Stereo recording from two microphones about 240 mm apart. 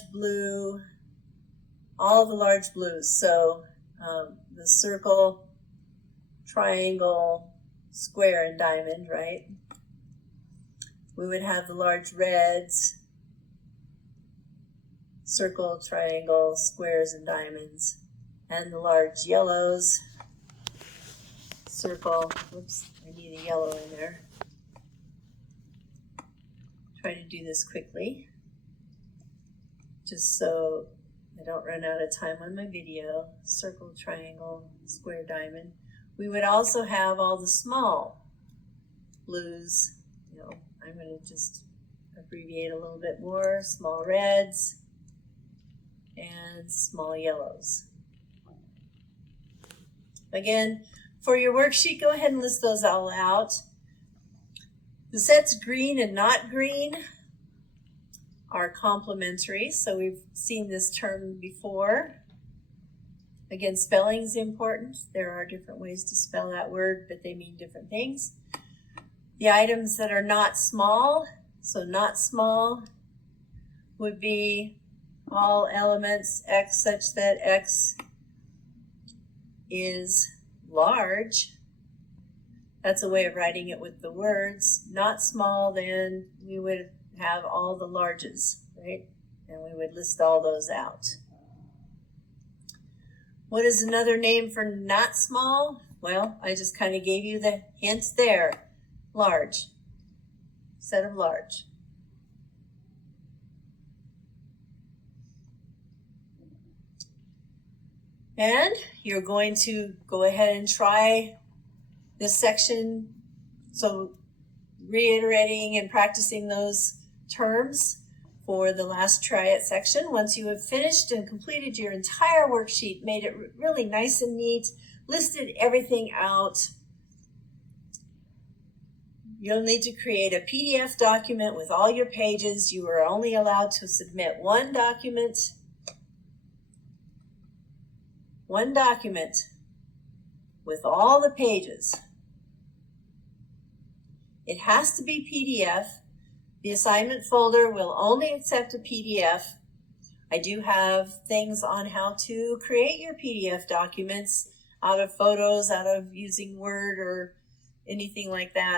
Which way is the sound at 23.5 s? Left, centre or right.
Centre.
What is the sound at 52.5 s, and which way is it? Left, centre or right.
Speech, centre.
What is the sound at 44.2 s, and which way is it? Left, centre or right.
Speech, centre.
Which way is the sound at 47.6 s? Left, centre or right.
Centre.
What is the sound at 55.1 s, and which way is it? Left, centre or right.
Speech, centre.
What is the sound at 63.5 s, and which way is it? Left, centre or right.
Speech, centre.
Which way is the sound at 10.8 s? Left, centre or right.
Centre.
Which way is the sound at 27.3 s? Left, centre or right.
Centre.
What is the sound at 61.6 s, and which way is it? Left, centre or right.
Speech, centre.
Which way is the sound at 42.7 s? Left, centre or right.
Centre.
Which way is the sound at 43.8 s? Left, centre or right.
Centre.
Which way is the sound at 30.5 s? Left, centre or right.
Centre.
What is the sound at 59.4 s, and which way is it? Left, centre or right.
Speech, centre.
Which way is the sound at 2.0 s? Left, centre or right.
Centre.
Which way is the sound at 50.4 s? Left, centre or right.
Centre.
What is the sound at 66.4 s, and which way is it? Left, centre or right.
Speech, left.